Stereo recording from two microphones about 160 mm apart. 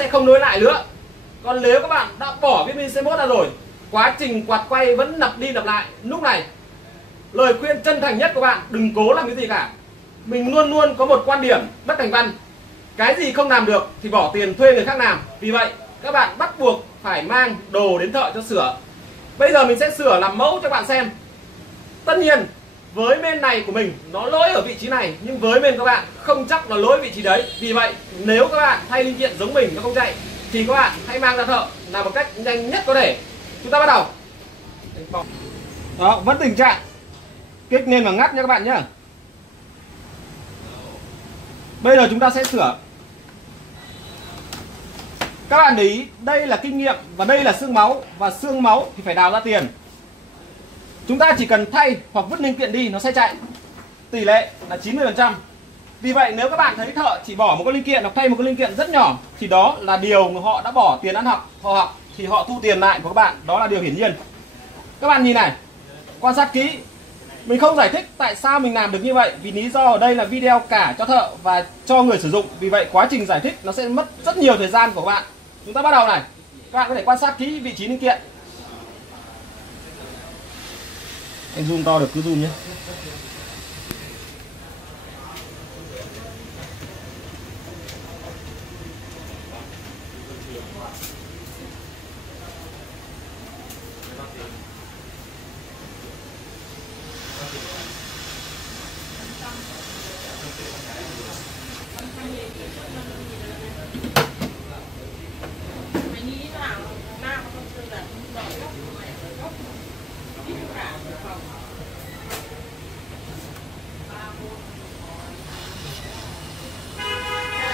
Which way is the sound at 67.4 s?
30° right (ahead or behind).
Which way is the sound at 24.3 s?
10° left (ahead or behind).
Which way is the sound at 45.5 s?
40° right (ahead or behind).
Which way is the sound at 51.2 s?
35° right (ahead or behind).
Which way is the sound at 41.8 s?
45° right (ahead or behind).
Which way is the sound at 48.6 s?
40° right (ahead or behind).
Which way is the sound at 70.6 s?
30° right (ahead or behind).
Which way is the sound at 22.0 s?
15° left (ahead or behind).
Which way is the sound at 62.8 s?
25° right (ahead or behind).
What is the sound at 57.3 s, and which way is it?
Speech, 35° right (ahead or behind).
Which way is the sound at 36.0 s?
50° right (ahead or behind).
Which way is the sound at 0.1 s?
10° left (ahead or behind).